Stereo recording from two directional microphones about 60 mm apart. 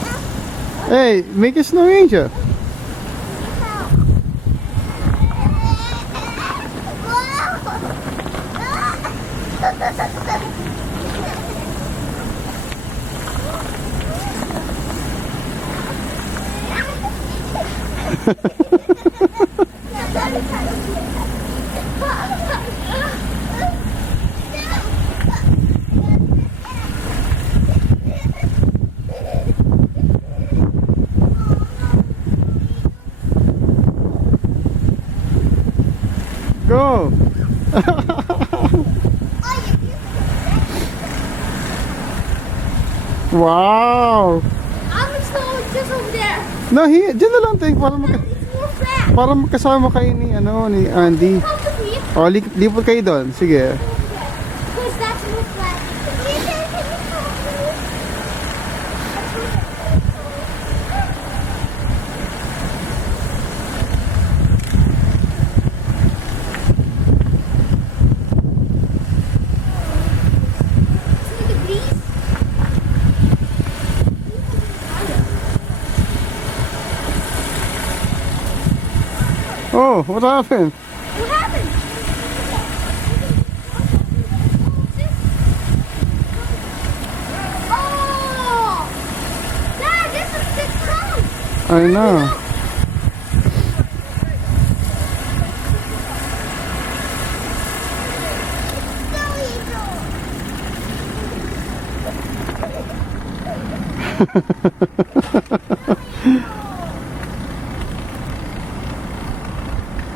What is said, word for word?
Hey, make a snow angel. Go! Wow! I'm just over there. No, here, dyan na lang tayo para magka para magkasama kayo ni ano ni Andy. Oh, li lipot kayo doon. Sige. Oh, what happened? What happened? Oh! Dad, this is six pounds! I know.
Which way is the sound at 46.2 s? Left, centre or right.
Centre.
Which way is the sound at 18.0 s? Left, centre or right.
Centre.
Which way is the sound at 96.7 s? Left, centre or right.
Left.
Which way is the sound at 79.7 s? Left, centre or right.
Centre.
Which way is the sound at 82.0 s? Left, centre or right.
Left.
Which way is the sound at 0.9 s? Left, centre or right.
Centre.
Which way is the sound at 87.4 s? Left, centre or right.
Left.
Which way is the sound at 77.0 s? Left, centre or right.
Left.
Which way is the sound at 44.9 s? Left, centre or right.
Centre.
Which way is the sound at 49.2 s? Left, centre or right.
Centre.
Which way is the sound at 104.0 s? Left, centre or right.
Centre.